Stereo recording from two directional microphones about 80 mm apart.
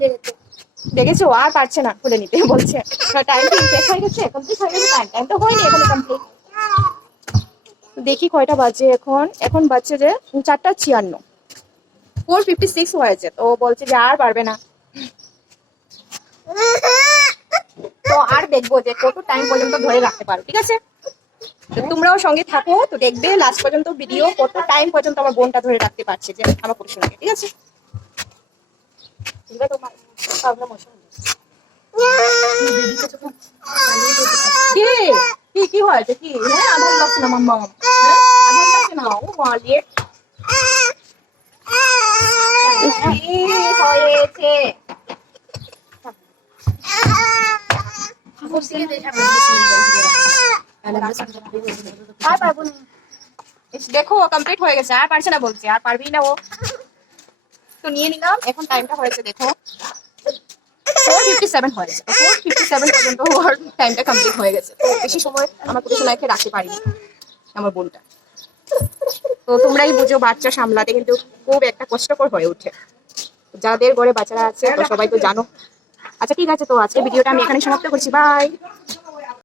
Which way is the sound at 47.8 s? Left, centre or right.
Centre.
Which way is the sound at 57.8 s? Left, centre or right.
Left.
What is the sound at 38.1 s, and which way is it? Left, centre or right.
Baby cry, centre.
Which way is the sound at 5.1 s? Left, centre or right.
Left.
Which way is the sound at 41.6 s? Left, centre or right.
Centre.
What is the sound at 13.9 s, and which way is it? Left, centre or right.
A woman's voice, left.